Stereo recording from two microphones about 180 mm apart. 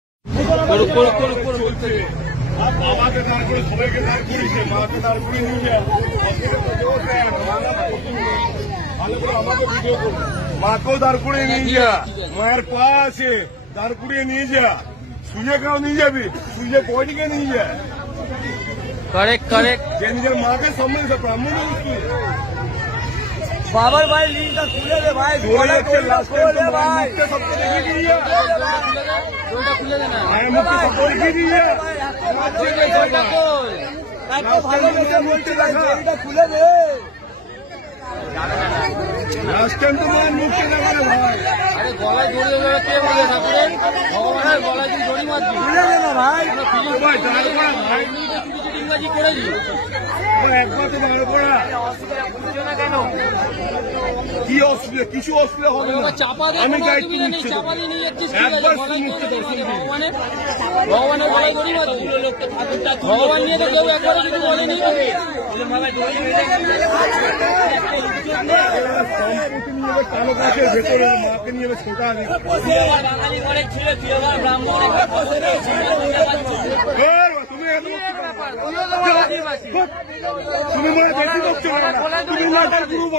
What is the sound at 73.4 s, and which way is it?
A man's voice, 40° left (ahead or behind).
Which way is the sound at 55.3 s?
40° left (ahead or behind).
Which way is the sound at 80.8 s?
55° left (ahead or behind).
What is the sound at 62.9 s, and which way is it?
A man's voice, 30° left (ahead or behind).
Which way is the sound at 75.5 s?
30° right (ahead or behind).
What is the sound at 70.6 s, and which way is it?
A man's voice, 60° left (ahead or behind).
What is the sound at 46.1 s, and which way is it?
Speech, 20° right (ahead or behind).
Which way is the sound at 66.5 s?
65° right (ahead or behind).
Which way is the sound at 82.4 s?
40° left (ahead or behind).